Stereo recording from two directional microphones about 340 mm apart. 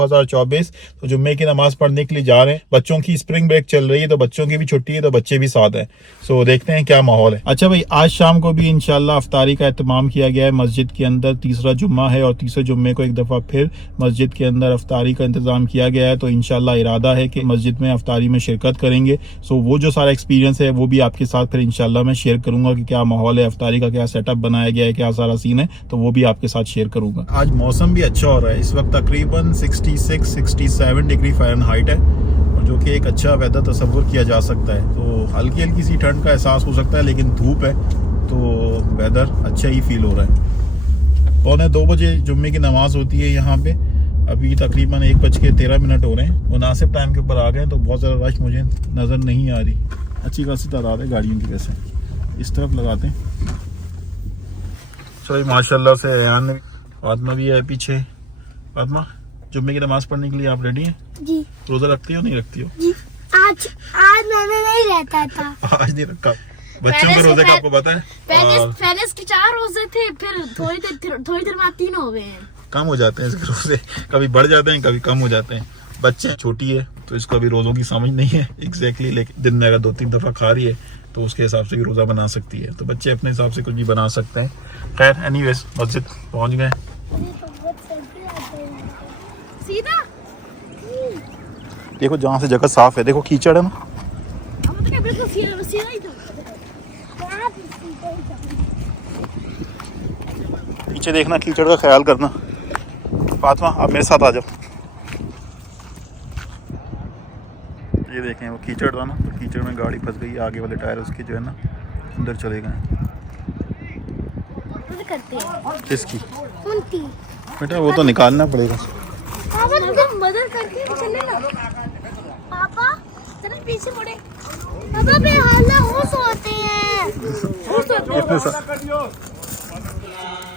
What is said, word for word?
दो हज़ार चौबीस। तो जुम्मे की नमाज पढ़ने के लिए जा रहे हैं। बच्चों की स्प्रिंग ब्रेक चल रही है तो बच्चों की भी छुट्टी है तो बच्चे भी साथ हैं। सो देखते हैं क्या माहौल है। अच्छा भाई, आज शाम को भी इंशाल्लाह अफ्तारी का एहतमाम किया गया है मस्जिद के अंदर। तीसरा जुम्मा है और तीसरे जुम्मे को एक दफ़ा फिर मस्जिद के अंदर अफ्तारी का इंतजाम किया गया है। तो इंशाल्लाह इरादा है कि मस्जिद में अफ्तारी में शिरकत करेंगे। सो वो जो सारा एक्सपीरियंस है वो भी आपके साथ फिर इंशाल्लाह मैं शेयर करूंगा कि क्या माहौल है, अफ्तारी का क्या सेटअप बनाया गया है, क्या सारा सीन है, तो वो भी आपके साथ शेयर करूंगा। आज मौसम भी अच्छा हो रहा है। इस वक्त तकरीबन छियासठ सड़सठ डिग्री फ़ारेनहाइट है और जो कि एक अच्छा वेदर तस्वुर किया जा सकता है। तो हल्की हल्की सी ठंड का एहसास हो सकता है लेकिन धूप है तो वेदर अच्छा ही फील हो रहा है। पौने दो बजे जुम्मे की नमाज होती है यहाँ पे। अभी तकरीबन एक बज के तेरह मिनट हो रहे हैं। मुनासिब टाइम के ऊपर आ गए तो बहुत ज़्यादा रश मुझे नज़र नहीं आ रही। अच्छी खासी तादाद है गाड़ियों की। वैसे इस तरफ लगाते हैं। चलो माशाल्लाह से अयान ने आत्मा भी है पीछे। आत्मा, जुम्मे की नमाज पढ़ने के लिए आप रेडी हैं? जी। रोजा रखती हो नहीं रखती हो? जी। आज आज मैंने नहीं रहता था। आज नहीं रखा। बच्चों के रोजे का आपको पता है? पहले इसके चार रोजे थे, फिर थोड़ी देर थोड़ी देर बाद तीन हो गए हैं। कम हो जाते हैं इसके रोजे, कभी बढ़ जाते हैं कभी कम हो जाते हैं। बच्चे छोटी है तो इसको अभी रोजों की समझ नहीं है एग्जैक्टली, लेकिन दिन में अगर दो तीन दफा खा रही है तो उसके हिसाब से भी रोजा बना सकती है। तो बच्चे अपने हिसाब से कुछ भी बना सकते हैं। खैर एनीवेज मस्जिद पहुंच गए। सीधा देखो जहाँ से जगह साफ है, देखो कीचड़ है ना। पीछे देखना, कीचड़ का ख्याल करना। फातिमा आप मेरे साथ आ जाओ। ये देखें वो कीचड़ था ना, तो कीचड़ में गाड़ी फंस गई। आगे वाले टायर उसके जो है ना अंदर चले गए। किसकी? बेटा वो तो निकालना पड़ेगा। पापा मदद करके चले ना। पापा चल पीछे मुड़े। पापा पे हाल होश होते हैं।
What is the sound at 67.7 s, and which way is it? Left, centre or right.
Speech, right.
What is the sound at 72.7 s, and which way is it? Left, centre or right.
Speech, centre.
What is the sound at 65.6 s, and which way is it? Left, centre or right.
A man's voice, right.